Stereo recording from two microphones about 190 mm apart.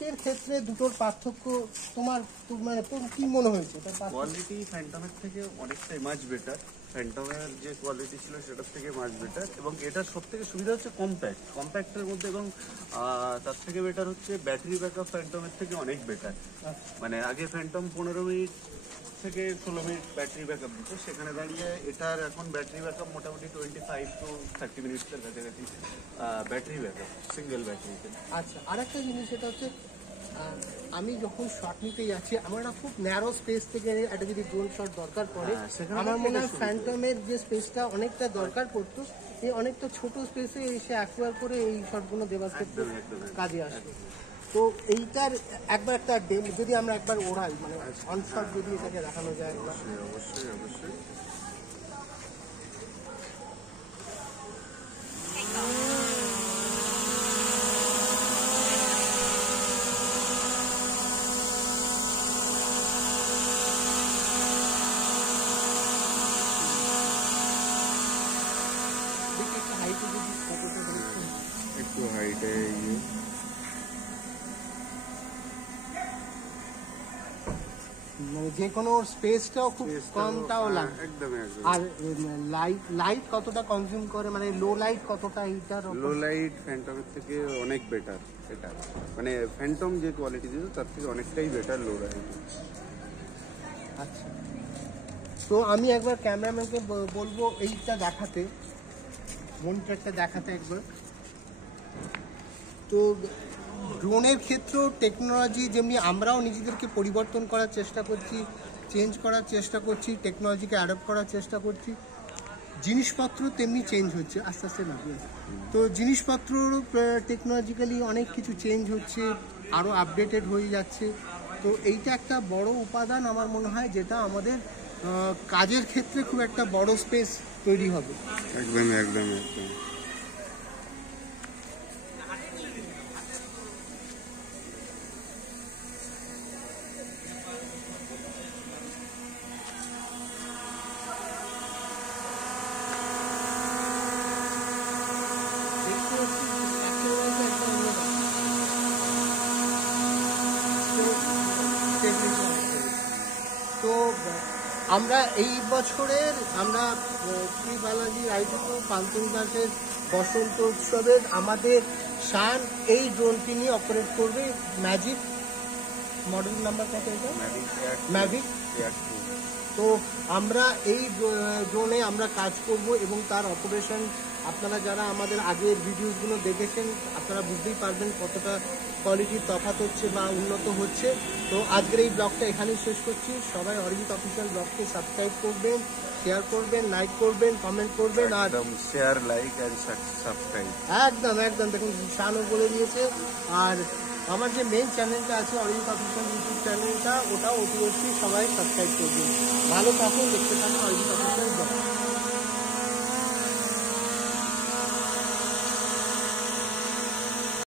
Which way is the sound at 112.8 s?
65° left (ahead or behind).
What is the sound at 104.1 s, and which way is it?
Speech, 70° left (ahead or behind).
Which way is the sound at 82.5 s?
10° left (ahead or behind).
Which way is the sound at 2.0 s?
30° left (ahead or behind).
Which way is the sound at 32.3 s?
10° left (ahead or behind).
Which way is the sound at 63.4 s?
5° left (ahead or behind).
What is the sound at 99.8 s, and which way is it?
Speech, 55° left (ahead or behind).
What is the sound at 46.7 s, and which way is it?
Speech, 15° left (ahead or behind).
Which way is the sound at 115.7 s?
65° left (ahead or behind).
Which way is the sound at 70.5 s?
15° right (ahead or behind).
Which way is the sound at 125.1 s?
85° left.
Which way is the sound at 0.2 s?
15° left (ahead or behind).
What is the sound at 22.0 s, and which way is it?
Speech, centre (ahead or behind).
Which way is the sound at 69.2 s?
Centre (ahead or behind).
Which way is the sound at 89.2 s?
5° right (ahead or behind).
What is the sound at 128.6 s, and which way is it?
Speech, 65° left (ahead or behind).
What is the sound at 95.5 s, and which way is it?
Speech, 15° left (ahead or behind).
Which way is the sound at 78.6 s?
Centre (ahead or behind).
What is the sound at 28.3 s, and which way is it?
Speech, 15° left (ahead or behind).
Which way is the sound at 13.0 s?
5° right (ahead or behind).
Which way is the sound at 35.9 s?
10° left (ahead or behind).